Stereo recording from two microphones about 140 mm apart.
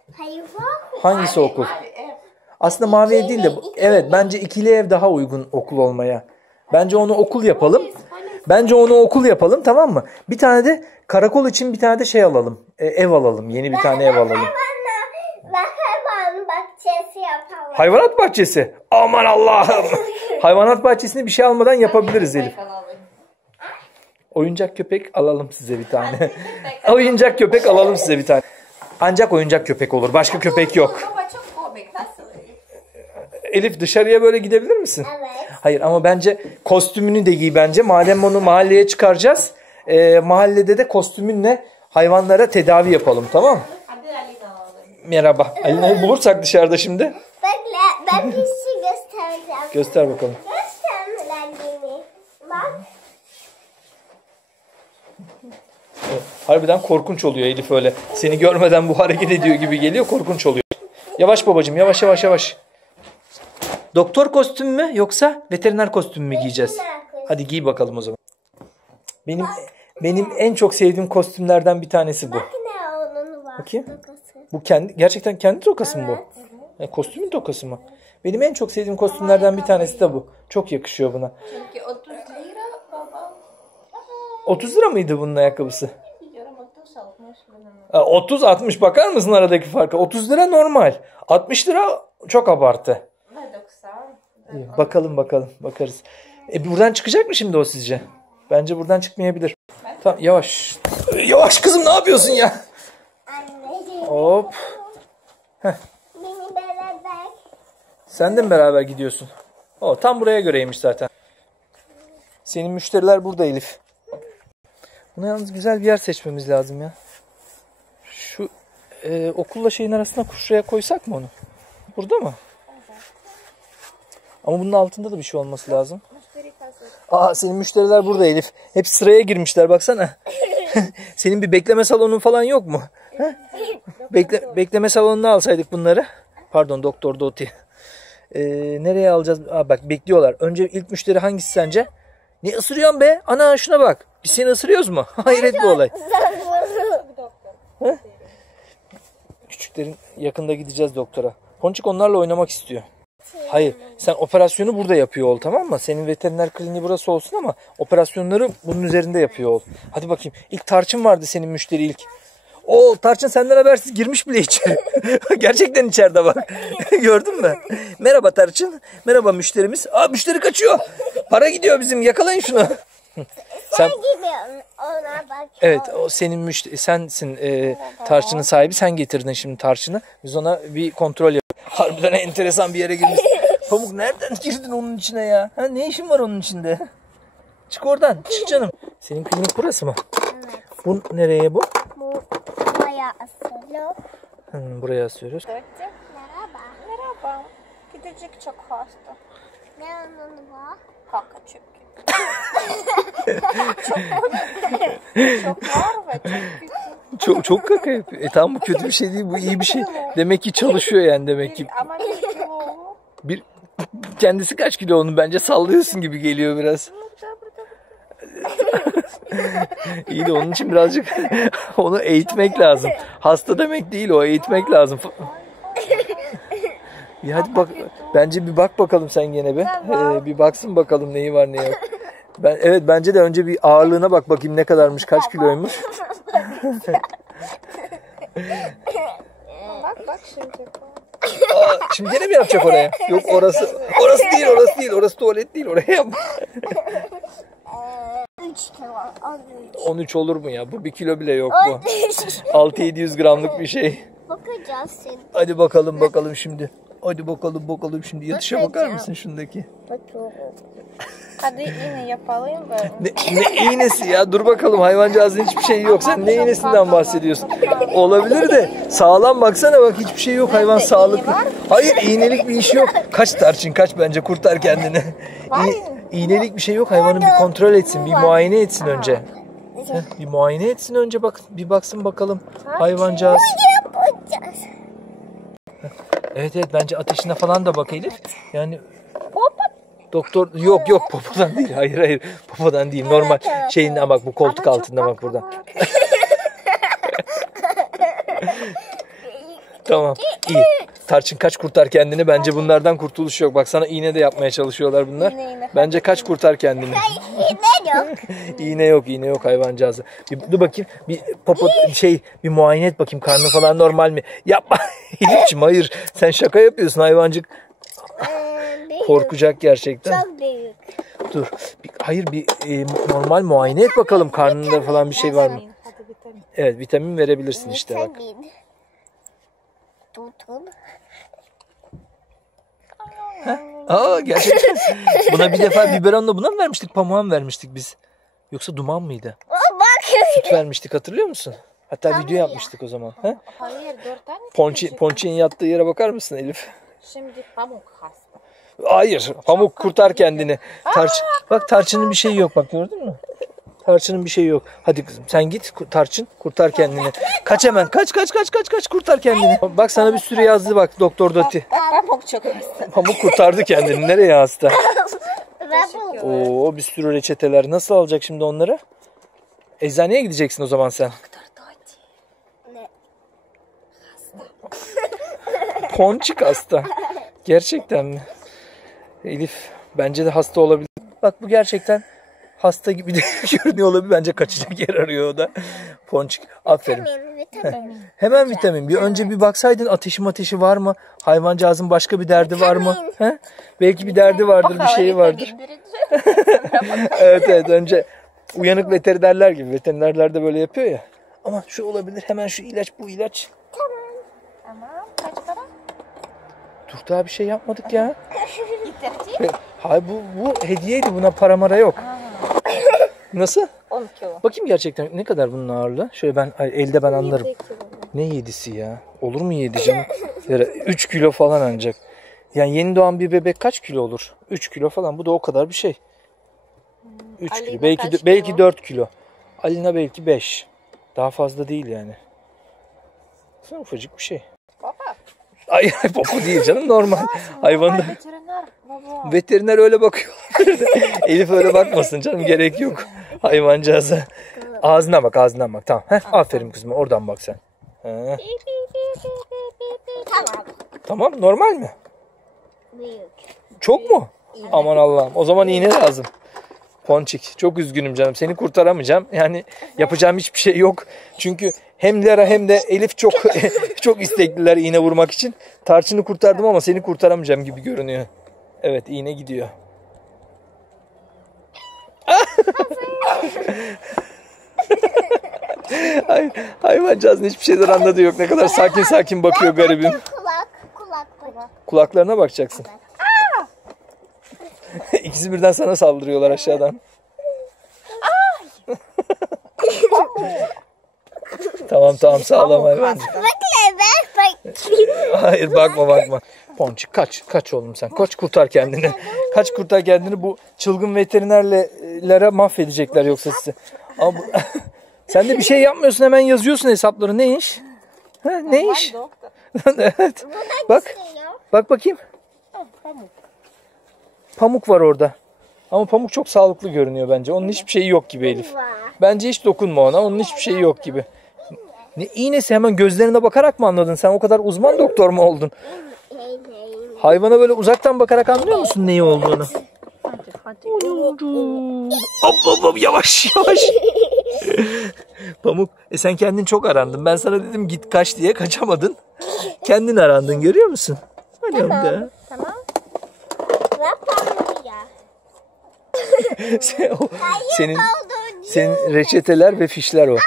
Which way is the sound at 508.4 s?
10° left (ahead or behind).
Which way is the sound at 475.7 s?
Centre (ahead or behind).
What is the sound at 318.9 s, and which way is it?
Speech, centre (ahead or behind).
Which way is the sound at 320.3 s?
90° left.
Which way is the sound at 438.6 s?
5° left (ahead or behind).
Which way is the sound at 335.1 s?
90° left.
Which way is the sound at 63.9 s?
5° left (ahead or behind).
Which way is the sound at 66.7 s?
20° right (ahead or behind).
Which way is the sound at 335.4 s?
Centre (ahead or behind).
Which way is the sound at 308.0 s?
15° left (ahead or behind).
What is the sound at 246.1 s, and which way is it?
Speech, 20° left (ahead or behind).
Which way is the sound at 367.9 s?
15° left (ahead or behind).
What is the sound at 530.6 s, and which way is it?
Speech, 15° right (ahead or behind).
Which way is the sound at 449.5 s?
25° right (ahead or behind).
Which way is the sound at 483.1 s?
20° right (ahead or behind).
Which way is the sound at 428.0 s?
5° left (ahead or behind).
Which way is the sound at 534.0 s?
65° left (ahead or behind).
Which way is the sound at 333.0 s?
Centre (ahead or behind).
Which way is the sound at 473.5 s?
Centre (ahead or behind).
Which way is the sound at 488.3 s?
5° right (ahead or behind).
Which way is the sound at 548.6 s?
15° left (ahead or behind).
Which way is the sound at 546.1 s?
20° left (ahead or behind).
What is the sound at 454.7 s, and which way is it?
Speech, 5° left (ahead or behind).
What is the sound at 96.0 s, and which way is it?
Speech, 5° left (ahead or behind).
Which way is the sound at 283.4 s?
70° left (ahead or behind).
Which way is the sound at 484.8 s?
15° right (ahead or behind).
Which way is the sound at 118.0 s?
10° left (ahead or behind).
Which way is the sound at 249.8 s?
5° left (ahead or behind).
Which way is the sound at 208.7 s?
30° left (ahead or behind).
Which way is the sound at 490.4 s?
Centre (ahead or behind).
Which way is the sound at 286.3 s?
5° left (ahead or behind).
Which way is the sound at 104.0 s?
15° left (ahead or behind).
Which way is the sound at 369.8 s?
5° left (ahead or behind).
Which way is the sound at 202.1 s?
10° left (ahead or behind).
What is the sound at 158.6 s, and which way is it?
Speech, 20° left (ahead or behind).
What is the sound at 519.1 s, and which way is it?
Speech, centre (ahead or behind).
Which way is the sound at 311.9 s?
15° left (ahead or behind).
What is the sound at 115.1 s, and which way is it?
Speech, 25° left (ahead or behind).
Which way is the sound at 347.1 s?
35° right (ahead or behind).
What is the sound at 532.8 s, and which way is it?
Speech, 5° left (ahead or behind).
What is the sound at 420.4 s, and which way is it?
Speech, 10° left (ahead or behind).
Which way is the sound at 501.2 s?
15° left (ahead or behind).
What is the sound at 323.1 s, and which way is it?
Speech, 30° left (ahead or behind).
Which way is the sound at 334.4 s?
90° left.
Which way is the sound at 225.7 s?
50° left (ahead or behind).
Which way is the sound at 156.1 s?
20° left (ahead or behind).